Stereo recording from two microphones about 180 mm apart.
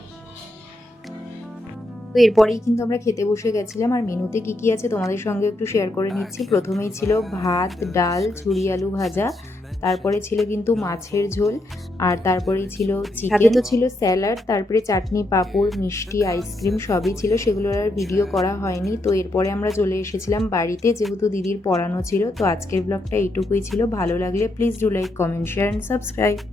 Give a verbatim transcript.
তো এরপরেই কিন্তু আমরা খেতে বসে গেছিলাম। আর মেনুতে কী কী আছে তোমাদের সঙ্গে একটু শেয়ার করে নিচ্ছি। প্রথমেই ছিল ভাত, ডাল, ঝুরি আলু ভাজা, তারপরে ছিল কিন্তু মাছের ঝোল, আর তারপরেই ছিল চিকেন, তো ছিল স্যালাড, তারপরে চাটনি, পাঁপড়, মিষ্টি, আইসক্রিম সবই ছিল। সেগুলোর আর ভিডিও করা হয়নি। তো এরপরে আমরা চলে এসেছিলাম বাড়িতে, যেহেতু দিদির পড়ানো ছিল। তো আজকের ব্লগটা এইটুকুই ছিল। ভালো লাগলে please do like, comment, share and subscribe.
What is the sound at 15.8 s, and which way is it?
Speech, 15° left (ahead or behind).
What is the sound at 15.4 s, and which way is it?
Speech, centre (ahead or behind).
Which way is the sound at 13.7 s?
20° left (ahead or behind).